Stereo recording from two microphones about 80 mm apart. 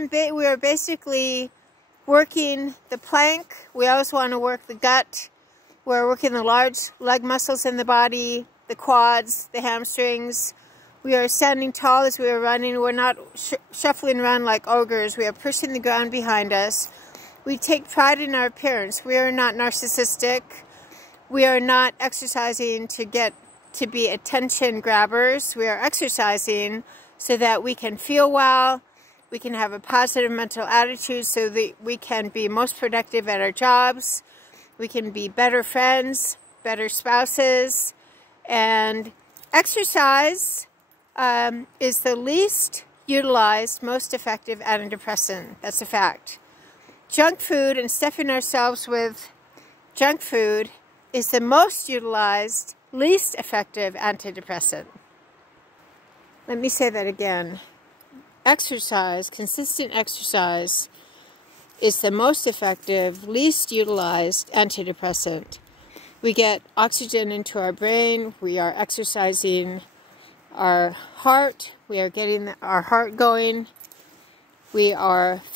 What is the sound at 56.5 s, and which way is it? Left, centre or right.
A woman's voice, left.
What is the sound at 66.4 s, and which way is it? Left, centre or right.
A woman's voice, left.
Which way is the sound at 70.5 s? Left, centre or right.
Left.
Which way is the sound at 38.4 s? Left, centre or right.
Left.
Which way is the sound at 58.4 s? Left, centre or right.
Left.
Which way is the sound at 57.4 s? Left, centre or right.
Left.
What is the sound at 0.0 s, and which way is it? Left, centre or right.
Speech, left.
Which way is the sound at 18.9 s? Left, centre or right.
Left.